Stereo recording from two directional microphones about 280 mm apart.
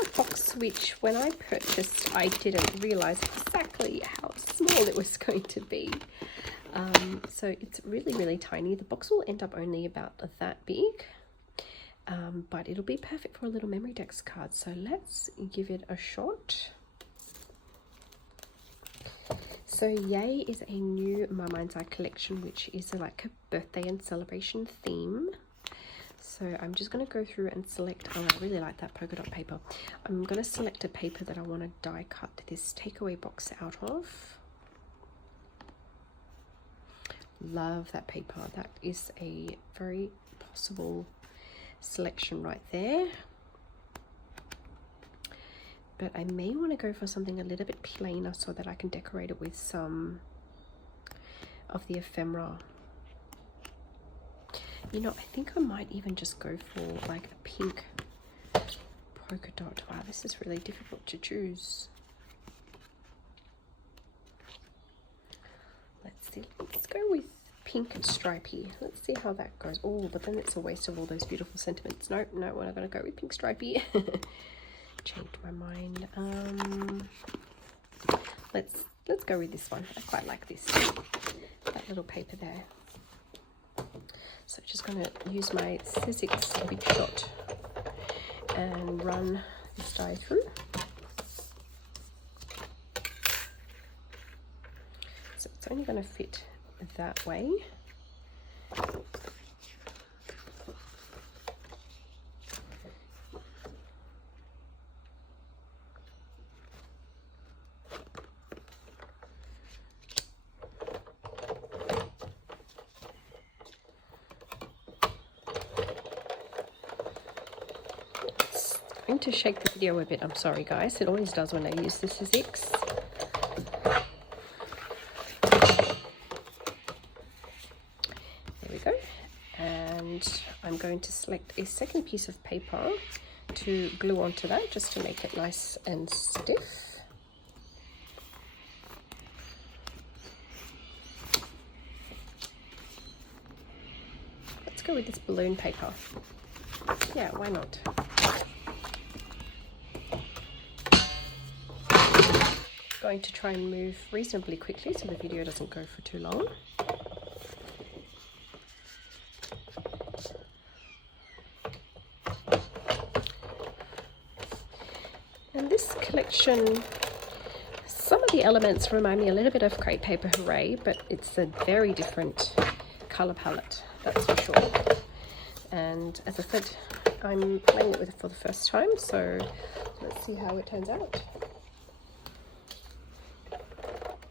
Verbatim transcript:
box which when I purchased I didn't realise exactly how small it was going to be. Um, so it's really, really tiny. The box will end up only about that big, um, but it'll be perfect for a little memory decks card. So let's give it a shot. So Yay is a new My Mind's Eye collection, which is like a birthday and celebration theme. So I'm just going to go through and select, oh, I really like that polka dot paper. I'm going to select a paper that I want to die cut this takeaway box out of. Love that paper. That is a very possible selection right there. But I may want to go for something a little bit plainer so that I can decorate it with some of the ephemera. You know, I think I might even just go for like a pink polka dot. Wow, this is really difficult to choose. Let's see, let's go with pink and stripy. Let's see how that goes. Oh, but then it's a waste of all those beautiful sentiments. No, no, we're not going to go with pink stripy. Changed my mind. Um, let's let's go with this one. I quite like this. That little paper there. So just going to use my Sizzix Big Shot and run this die through. So it's only going to fit that way. To shake the video a bit, I'm sorry guys, it always does when I use the Sizzix. There we go, and I'm going to select a second piece of paper to glue onto that just to make it nice and stiff. Let's go with this balloon paper. Yeah, why not? Going to try and move reasonably quickly so the video doesn't go for too long. And this collection, some of the elements remind me a little bit of Crepe Paper Hooray, but it's a very different color palette, that's for sure. And as I said, I'm playing it with it for the first time, so let's see how it turns out.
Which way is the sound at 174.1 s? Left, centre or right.
Centre.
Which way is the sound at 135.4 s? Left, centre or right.
Left.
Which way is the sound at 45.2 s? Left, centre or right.
Centre.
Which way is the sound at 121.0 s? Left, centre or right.
Centre.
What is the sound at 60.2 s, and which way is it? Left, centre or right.
Speech, centre.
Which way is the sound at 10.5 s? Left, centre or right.
Centre.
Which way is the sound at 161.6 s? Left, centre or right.
Centre.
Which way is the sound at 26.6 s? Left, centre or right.
Centre.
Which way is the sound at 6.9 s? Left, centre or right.
Centre.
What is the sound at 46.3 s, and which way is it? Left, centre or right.
Speech, centre.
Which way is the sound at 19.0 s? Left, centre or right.
Centre.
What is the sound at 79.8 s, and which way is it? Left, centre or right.
Music, centre.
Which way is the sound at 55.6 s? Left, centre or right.
Centre.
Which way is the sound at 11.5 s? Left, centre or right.
Centre.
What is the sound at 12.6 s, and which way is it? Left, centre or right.
Speech, centre.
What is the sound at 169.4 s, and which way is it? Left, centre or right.
Speech, left.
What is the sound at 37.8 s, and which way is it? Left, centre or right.
Speech, centre.